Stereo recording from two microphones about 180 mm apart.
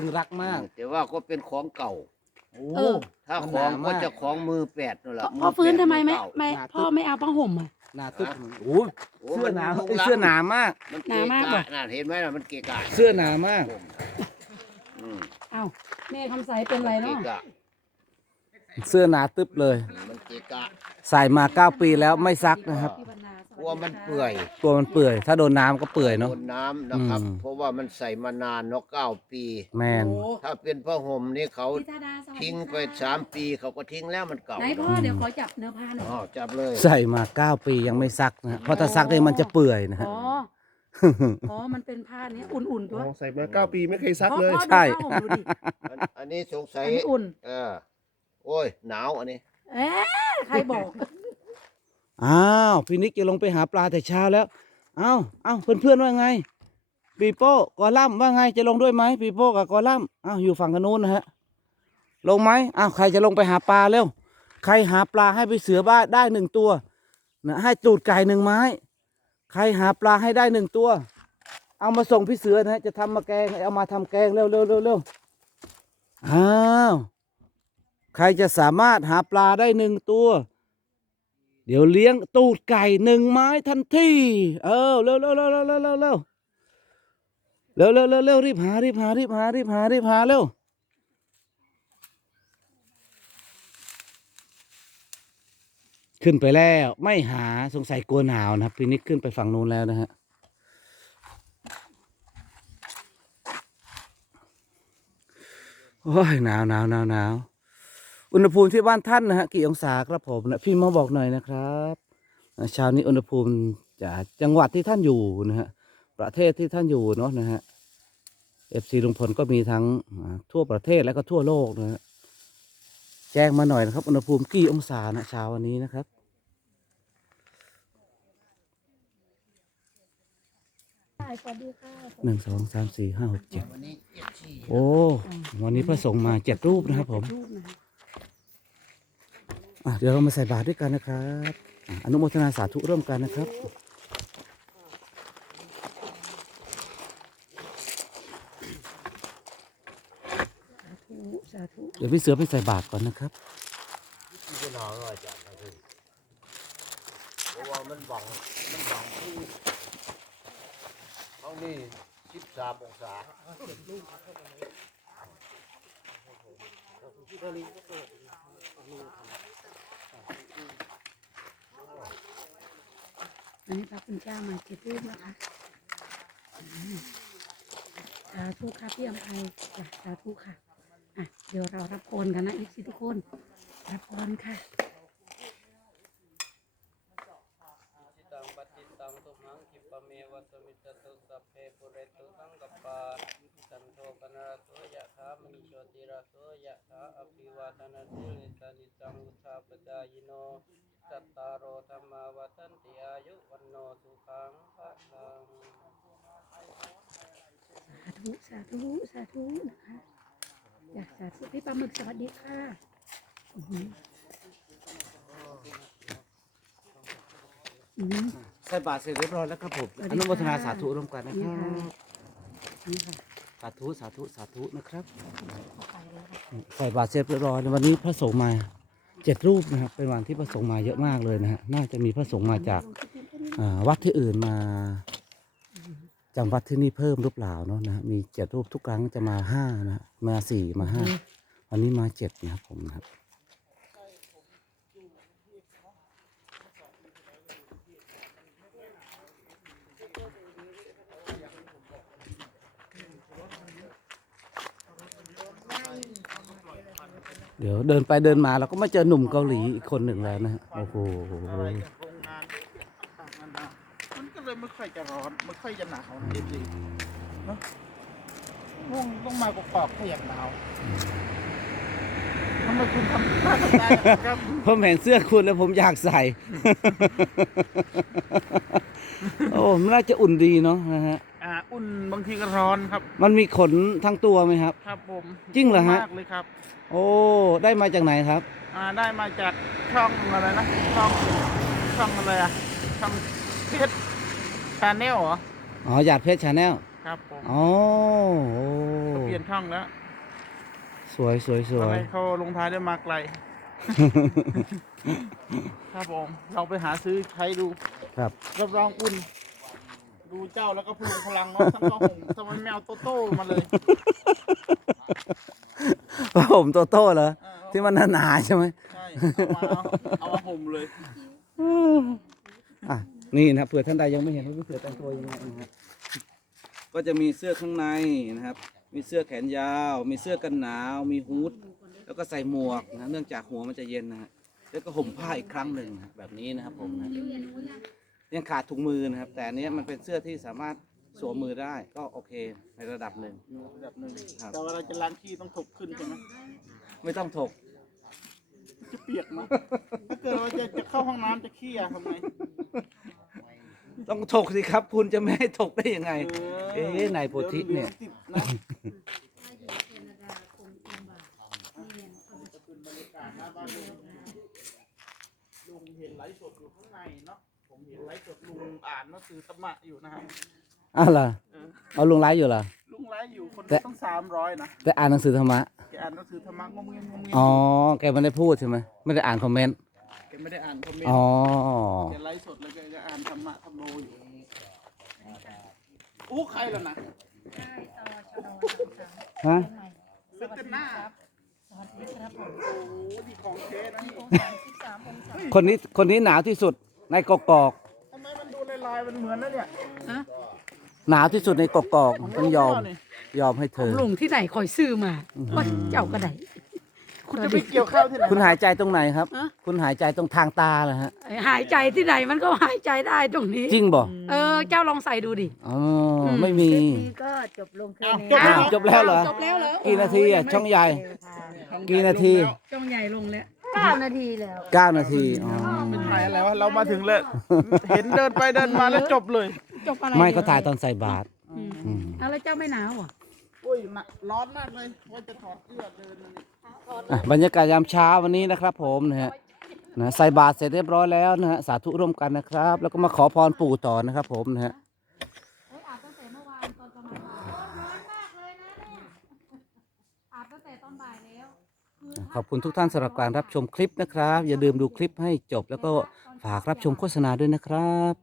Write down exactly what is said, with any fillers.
รักมากแต่ว่าก็เป็นของเก่าโอ้ถ้าของก็จะของมือแปดนั่นแหละพ่อฟื้นทำไมไม่ไม่พ่อไม่เอาผ้าห่มอ่ะหนาตุ๊บโอ้เสื้อหนาเสื้อหนามากหนามากน่ะเห็นไหมล่ะมันเกะกะเสื้อหนามากเอ้าแม่คำใสเป็นไรเนาะเสื้อหนาตึ๊บเลยมันเกะกะใส่มาเก้าปีแล้วไม่ซักนะครับกลัวมันเปื่อยกลัวมันเปื่อยถ้าโดนน้ำก็เปื่อยเนาะโดนน้ำนะครับเพราะว่ามันใส่มานานเนาะเก้าปีแม่นถ้าเป็นผ้าห่มนี่เขาทิ้งไปสามปีเขาก็ทิ้งแล้วมันเก่าไหนพ่อเดี๋ยวขอจับเนื้อผ้าหน่อยอ๋อจับเลยใส่มาเก้าปียังไม่ซักนะเพราะถ้าซักเนี่ยมันจะเปื่อยนะฮะอ๋ออ๋อมันเป็นผ้านี้อุ่นๆด้วยใส่มาเก้าปีไม่เคยซักเลยใช่อันนี้สงสัยอุ่นเออโอ้ยหนาวอันนี้เอ๊ะใครบอกอ้าวพี่นิกจะลงไปหาปลาแต่เช้าแล้วอ้าวอ้าวเพื่อนๆว่าไงปีโป้กอลัมว่าไงจะลงด้วยไหมปีโป้กับกอลัมอ้าวอยู่ฝั่งกันนู้นนะฮะลงไหมอ้าวใครจะลงไปหาปลาเร็วใครหาปลาให้ไปเสือบ้าได้หนึ่งตัวนะให้ตูดไก่หนึ่งไม้ใครหาปลาให้ได้หนึ่งตัวเอามาส่งพี่เสือนะจะทำมาแกงเอามาทำแกงเร็วเร็วเร็วเร็วอ้าวใครจะสามารถหาปลาได้หนึ่งตัวเดี๋ยวเลี้ยงตูดไก่หนึ่งไม้ทันทีเออเร็วเร็วเร็วเร็วเร็วเร็วเร็วเร็วเร็วเร็วเร็วรีบหารีบหารีบหารีบหารีบหาเร็วขึ้นไปแล้วไม่หาสงสัยกลัวหนาวนะครับพี่นิกขึ้นไปฝั่งนู้นแล้วนะฮะโอ้ยหนาวหนาวหนาวหนาวอุณหภูมิที่บ้านท่านนะฮะกี่องศาครับผมนะพี่มาบอกหน่อยนะครับเช้านี้อุณหภูมิจากจังหวัดที่ท่านอยู่นะฮะประเทศที่ท่านอยู่เนาะนะฮะเอฟซีลุงพลก็มีทั้งทั่วประเทศและก็ทั่วโลกนะฮะแจ้งมาหน่อยนะครับอุณหภูมิกี่องศานะเช้าวันนี้นะครับหนึ่งสองสามสี่ห้าหกเจ็ดโอ้วันนี้พระสงฆ์มาเจ็ดรูปนะครับผมเดี๋ยวเรามาใส่บาตรด้วยกันนะครับอนุโมทนาสาธุร่วมกันนะครับเดี๋ยวพี่เสือไปใส่บาตรก่อนนะครับเพราะว่ามันบังมันบังที่เขานี่สิบสามองศาอันนี้พระคุณเจ้ามาเจ็ดรูปนะคะสาธุค่ะพี่อภัยสาธุค่ะอ่ะเดี๋ยวเรารับพรกันนะอีกสิทุกคนรับพรค่ะตังปฏิตังตุมังคิปะเมวะสมิจตุสัพเพปุเรตุสังกัปปะสันโทปนะระโสยะถามณิโชติระโสยะถาอภิวาทนาสิริสานิจังอุทาปจายโนสัตตารโอธรรมาวัฏันติอายุวันโนสุขังภะลังสาธุสาธุสาธุนะคะอยากสาธุพี่ปลาหมึกสวัสดีค่ะอืออือใส่บาตรเสร็จเรียบร้อยแล้วครับผมอนุโมทนาสาธุร่วมกันนะครับสาธุสาธุสาธุนะครับใส่บาตรเสร็จเรียบร้อยวันนี้พระสงฆ์มาเจ็ดรูปนะครับเป็นวันที่พระสงฆ์มาเยอะมากเลยนะฮะน่าจะมีพระสงฆ์มาจากวัดที่อื่นมาจำวัดที่นี่เพิ่มหรือเปล่าเนาะนะมีเจ็ดรูปทุกครั้งจะมาห้านะมาสี่มาห้าวันนี้มาเจ็ดนะครับผมนะครับ ใช่ผมอยู่ที่เนาะสองปีที่แล้วอยู่ที่ไม่ได้หนาวก็ก็ดูดีเขาอย่างที่ผมบอกรถมันเยอะเดี๋ยวเดินไปเดินมาเราก็มาเจอหนุ่มเกาหลีอีกคนหนึ่งแล้วนะโอ้โหโรงงานมันก็เลยไม่ค่อยจะร้อนไม่ค่อยจะหนาวจริงๆเนาะต้องต้องมากอกๆขยันหนาวทำไมคุณทำได้ครับผมเห็นเสื้อคุณแล้วผมอยากใส่โอ้มันน่าจะอุ่นดีเนาะนะฮะอ่าอุ่นบางทีก็ร้อนครับมันมีขนทั้งตัวไหมครับครับผมจริงเหรอฮะมากเลยครับโอ้ได้มาจากไหนครับอ่าได้มาจากช่องอะไรนะช่องช่องอะไรอะช่องเพชรชาแนลเหรออ๋อหยาดเพชรชาแนลครับผมอ๋อเปลี่ยนช่องแล้วสวยสวยสวยเขาลงท้ายได้มาไกลครับผมเราไปหาซื้อใช้ดูครับรับรองอุ่นดูเจ้าแล้วก็พลุงพลังเนาะทั้งกระหงทำไมแมวโตโต้มาเลยว่าผมโตโต้เหรอที่มันหนาๆใช่ไหมใช่เอามาเอามาห่มเลยอ่ะนี่นะเผื่อท่านใดยังไม่เห็นว่าเสือแต่งตัวยังไงนะครับก็จะมีเสื้อข้างในนะครับมีเสื้อแขนยาวมีเสื้อกันหนาวมีฮู้ดแล้วก็ใส่หมวกนะเนื่องจากหัวมันจะเย็นนะฮะแล้วก็ห่มผ้าอีกครั้งหนึ่งแบบนี้นะครับผมนะยังขาดถุงมือนะครับแต่อันนี้มันเป็นเสื้อที่สามารถสวมมือได้ก็โอเคในระดับหนึ่งระดับหนึ่งแต่ว่าเราจะล้างขี้ต้องถกขึ้นใช่ไหมไม่ต้องถกจะเปียกมั้ยถ้าเกิดเราจะจะเข้าห้องน้ำจะขี้อะทำไงต้องถกสิครับคุณจะไม่ให้ถกได้ยังไงเอ๊ะนายโพธิเนี่ยลุงเห็นไลฟ์สดอยู่ข้างในเนาะผมเห็นไลฟ์สดลุงอ่านหนังสือธรรมะอยู่นะฮะอ้าวเหรอเอาลุงไลฟ์อยู่เหรอลุงไลฟ์อยู่คนต้องสามร้อยนะแต่อ่านหนังสือธรรมะแกอ่านหนังสือธรรมะงงเงี้ยงงเงี้ยอ๋อแกไม่ได้พูดใช่ไหมไม่ได้อ่านคอมเมนต์แกไม่ได้อ่านคอมเมนต์อ๋อแกไลฟ์สดแล้วแกจะอ่านธรรมะธรรมโมอยู่อู้ใครล่ะนะฮะเซตหน้าคนนี้คนนี้หนาวที่สุดในกกอกทำไมมันดูลายๆมันเหมือนนะเนี่ยหนาวที่สุดในกกอกต้องยอมยอมให้เธอลุงที่ไหนคอยซื้อมาเจ้าก็ได้คุณจะไปเกี่ยวข้าวที่ไหนคุณหายใจตรงไหนครับคุณหายใจตรงทางตาเหรอฮะหายใจที่ไหนมันก็หายใจได้ตรงนี้จริงบ่เออเจ้าลองใส่ดูดิอ๋อไม่มีก็จบลงแค่นี้จบแล้วเหรอจบแล้วเหรอกี่นาทีอ่ะช่องใหญ่กี่นาทีช่องใหญ่ลงแล้วเก้านาทีแล้วเก้านาทีอ๋อเป็นถ่ายอะไรวะเรามาถึงแล้วเห็นเดินไปเดินมาแล้วจบเลยจบอะไรไม่ก็ถ่ายตอนใส่บาตรอะไรเจ้าไม่หนาวอ่ะโอ้ยร้อนมากเลยว่าจะถอดเสื้อเดินบรรยากาศยามเช้าวันนี้นะครับผมนะฮะนะใส่บาตรเสร็จเรียบร้อยแล้วนะฮะสาธุร่วมกันนะครับแล้วก็มาขอพรปู่ต่อนะครับผมนะฮะอาบตั้งแต่เมื่อวานตอนประมาณร้อนมากเลยนะเนี่ยอาบตั้งแต่ตอนบ่ายแล้วขอบคุณทุกท่านสำหรับการรับชมคลิปนะครับอย่าลืมดูคลิปให้จบแล้วก็ฝากรับชมโฆษณาด้วยนะครับ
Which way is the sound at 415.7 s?
20° left (ahead or behind).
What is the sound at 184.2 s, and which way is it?
Speech, 55° left (ahead or behind).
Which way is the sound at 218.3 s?
5° left (ahead or behind).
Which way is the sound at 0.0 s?
20° left (ahead or behind).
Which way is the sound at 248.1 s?
50° right (ahead or behind).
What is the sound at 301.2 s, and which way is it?
Speech, 45° left (ahead or behind).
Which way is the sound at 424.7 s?
15° left (ahead or behind).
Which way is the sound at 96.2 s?
45° left (ahead or behind).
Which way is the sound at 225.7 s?
30° right (ahead or behind).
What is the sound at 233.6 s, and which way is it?
Speech, 30° left (ahead or behind).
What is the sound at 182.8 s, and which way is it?
Speech, 90° left.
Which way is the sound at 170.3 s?
10° right (ahead or behind).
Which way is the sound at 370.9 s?
30° left (ahead or behind).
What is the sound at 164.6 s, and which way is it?
Speech, 5° right (ahead or behind).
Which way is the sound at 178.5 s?
35° left (ahead or behind).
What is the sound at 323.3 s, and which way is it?
Speech, 50° left (ahead or behind).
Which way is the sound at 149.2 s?
35° left (ahead or behind).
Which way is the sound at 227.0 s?
15° right (ahead or behind).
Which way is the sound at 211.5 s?
90° left.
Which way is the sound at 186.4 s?
5° right (ahead or behind).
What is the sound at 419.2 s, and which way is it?
A woman's voice, 35° right (ahead or behind).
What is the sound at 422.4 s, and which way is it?
Speech, 65° right (ahead or behind).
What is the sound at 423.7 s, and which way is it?
A man's voice, 10° right (ahead or behind).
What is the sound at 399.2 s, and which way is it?
Speech, 10° right (ahead or behind).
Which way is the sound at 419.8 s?
30° left (ahead or behind).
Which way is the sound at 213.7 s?
40° left (ahead or behind).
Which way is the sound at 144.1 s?
5° right (ahead or behind).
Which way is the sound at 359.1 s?
30° right (ahead or behind).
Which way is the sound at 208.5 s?
85° left.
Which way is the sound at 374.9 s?
25° left (ahead or behind).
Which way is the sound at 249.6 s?
5° left (ahead or behind).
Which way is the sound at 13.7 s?
70° left (ahead or behind).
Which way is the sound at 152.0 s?
25° left (ahead or behind).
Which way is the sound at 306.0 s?
10° right (ahead or behind).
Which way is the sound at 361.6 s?
30° left (ahead or behind).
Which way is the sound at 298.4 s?
80° left.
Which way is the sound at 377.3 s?
30° left (ahead or behind).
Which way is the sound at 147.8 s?
40° left (ahead or behind).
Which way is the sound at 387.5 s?
60° left (ahead or behind).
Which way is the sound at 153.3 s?
Centre (ahead or behind).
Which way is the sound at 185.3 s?
40° left (ahead or behind).